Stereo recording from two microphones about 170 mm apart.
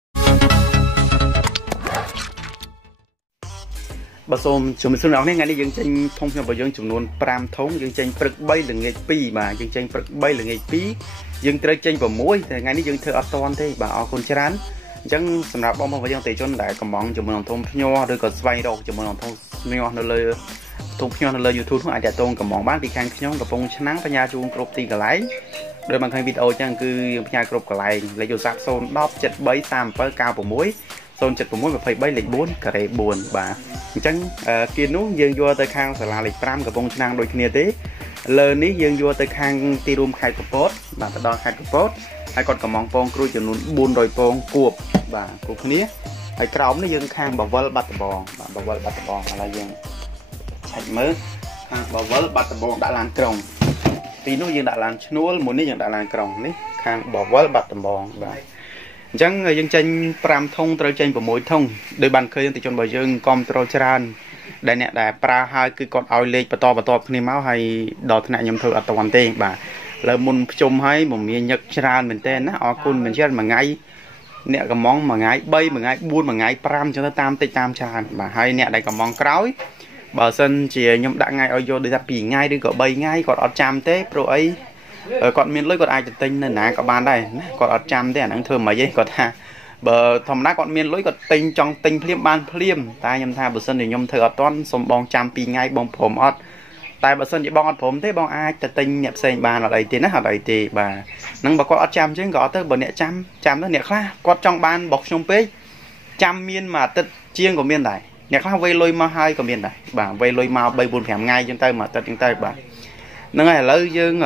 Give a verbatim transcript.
bà xôm chúng mình nói ngay đi dân tranh thông thường bởi dân chúng luôn pram thống dân tranh bật bay là nghề pi mà dân tranh bật bay là nghề pi dân chơi tranh vào muối thì ngay đi dân thợ toàn thế bà ở con chán chẳng sầm nạp bom vào dân tây chôn đại cầm bóng chúng mình thông nho rồi còn vay đâu chúng mình thông nho nó lời thông nho nó lời YouTube không ai để tôn cầm bóng bác đi khang nhóm cầm bóng chán nắng nhà chuông crop ti cả lái rồi bằng kênh video chẳng cứ nhà crop cả lái lấy cho sạc xôn đóp chật bấy tam với cao của muối xôn chật của muối và phải bay lịch bốn cả đấy buồn bà chẳng kia nút dương vua tới khang sẽ là lịch pram cầm bóng chán nắng đôi kia thế lời ní dương vua tới khang ti room khai cột post và từ đó khai cột post hai con cầm mong pong cruy chừng luôn buồn rồi pong cuộp và cuộp ní hai còng nó dương khang bảo vợ bắt bò bảo vợ bắt bò là dương sạch mới bảo vợ bắt bò đã làm còng tí nó dương đã làm nuôi muốn ní dương đã làm còng ní khang bảo vợ bắt bò và chẳng dương tranh pram thông trôi tranh của mỗi thông đôi bàn khơi thì chọn bảo dương com trôi tràn đây nè đại pra hai cứ con ao lê và to và to khi máu hay đỏ thế này nhầm thử ở toàn tên bà là muốn chôm hay một miếng nhật tràn mình tên á ở côn mình chết mà ngay nè cái món mà ngay bay mà ngay buôn mà ngay pram cho nó tam tây tam tràn mà hay nè đây cái món cối bờ sân chỉ nhom đã ngay ở vô để ra pì ngay đi gọi bay ngay còn ở trăm té rồi ấy còn miền lưới còn ai tinh nên nè các bạn đây còn ở trăm thế ăn thơm mà vậy còn ha bờ thầm đá còn miền lưới còn tinh trong tinh phim ban phim ta nhom tha bờ sân thì nhom thợ ở toán xôm bong trăm pì ngay bong phồm ót tại bờ sân chỉ bong phồm thế bong ai ta tinh nhập xây bàn ở đây thì nó ở đây thì bà nâng bà con ở trăm chứ gõ tới bờ nẹt trăm trăm đó nẹt khác con trong ban bọc trong pê trăm miên mà tết chiên của miền này nẹt khác vây lôi ma hai của miền này bà vây lôi ma bay buồn phèm ngay chúng ta mà tết chúng ta bà nâng này lấy dương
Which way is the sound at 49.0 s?
Centre (ahead or behind).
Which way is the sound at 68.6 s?
10° right (ahead or behind).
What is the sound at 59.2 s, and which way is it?
Speech, 5° left (ahead or behind).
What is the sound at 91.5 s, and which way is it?
Speech, centre (ahead or behind).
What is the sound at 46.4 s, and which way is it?
Speech, 20° left (ahead or behind).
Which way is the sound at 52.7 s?
30° left (ahead or behind).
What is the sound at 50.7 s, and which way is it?
Speech, centre (ahead or behind).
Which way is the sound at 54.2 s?
15° left (ahead or behind).